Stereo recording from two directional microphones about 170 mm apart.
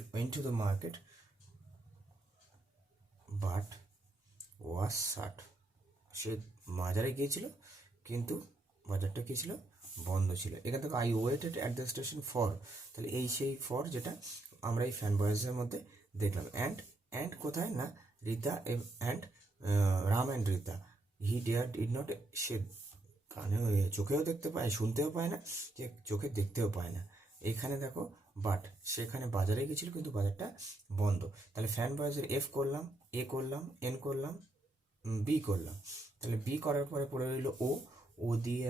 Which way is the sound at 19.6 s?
20° right (ahead or behind).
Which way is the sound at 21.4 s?
15° right (ahead or behind).